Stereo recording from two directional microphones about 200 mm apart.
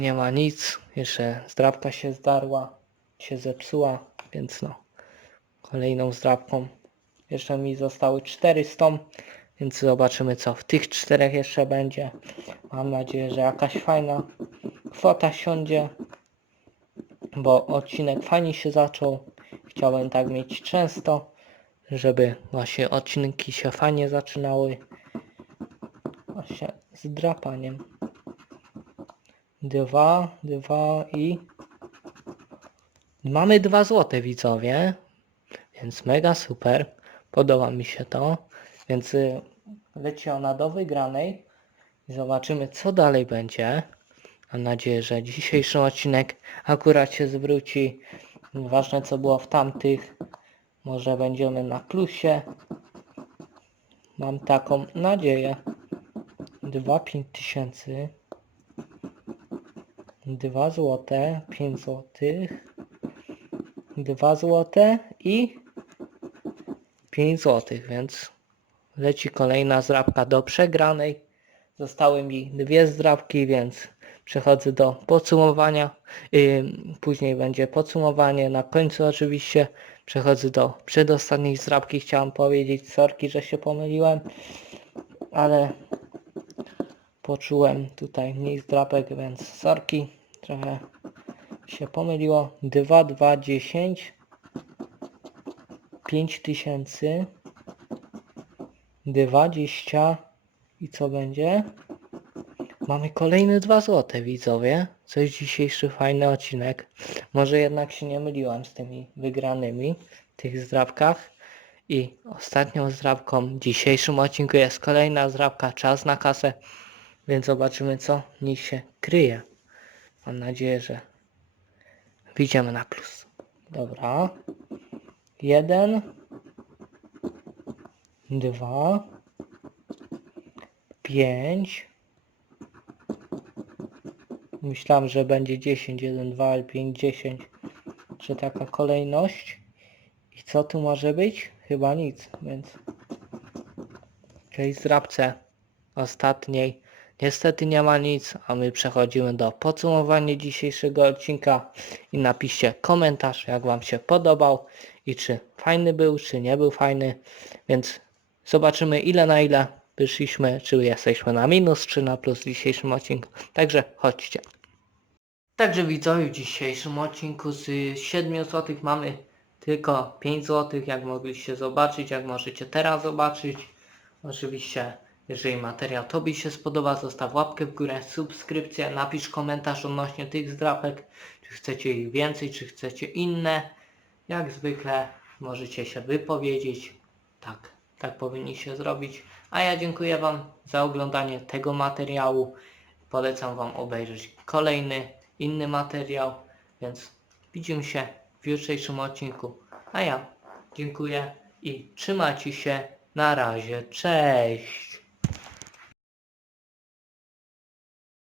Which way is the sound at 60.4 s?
45° right (ahead or behind).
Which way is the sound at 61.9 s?
50° right (ahead or behind).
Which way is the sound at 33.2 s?
40° right (ahead or behind).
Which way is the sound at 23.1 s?
40° right (ahead or behind).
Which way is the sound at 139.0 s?
30° right (ahead or behind).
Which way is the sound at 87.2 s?
40° right (ahead or behind).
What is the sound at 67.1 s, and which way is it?
Speech, 45° right (ahead or behind).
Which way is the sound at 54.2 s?
30° right (ahead or behind).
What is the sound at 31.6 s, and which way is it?
Scratch, 5° right (ahead or behind).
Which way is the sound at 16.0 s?
10° right (ahead or behind).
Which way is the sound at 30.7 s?
35° right (ahead or behind).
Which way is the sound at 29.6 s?
45° right (ahead or behind).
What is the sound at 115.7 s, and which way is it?
Speech, 40° right (ahead or behind).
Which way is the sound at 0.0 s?
45° right (ahead or behind).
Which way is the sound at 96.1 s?
35° right (ahead or behind).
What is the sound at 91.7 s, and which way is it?
Speech, 35° right (ahead or behind).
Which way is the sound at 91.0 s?
5° right (ahead or behind).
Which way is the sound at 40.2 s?
25° right (ahead or behind).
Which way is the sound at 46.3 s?
50° right (ahead or behind).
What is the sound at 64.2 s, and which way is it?
Speech, 60° right (ahead or behind).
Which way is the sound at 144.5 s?
45° right (ahead or behind).